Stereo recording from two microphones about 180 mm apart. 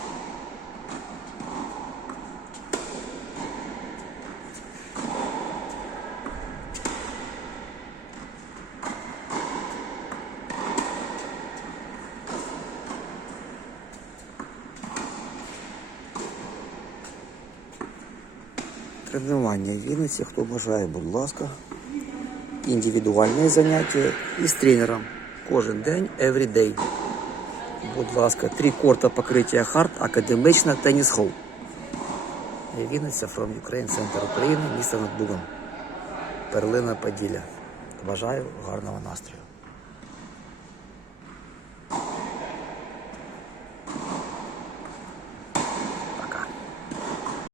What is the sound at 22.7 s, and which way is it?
Speech, 20° left (ahead or behind).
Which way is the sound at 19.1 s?
20° left (ahead or behind).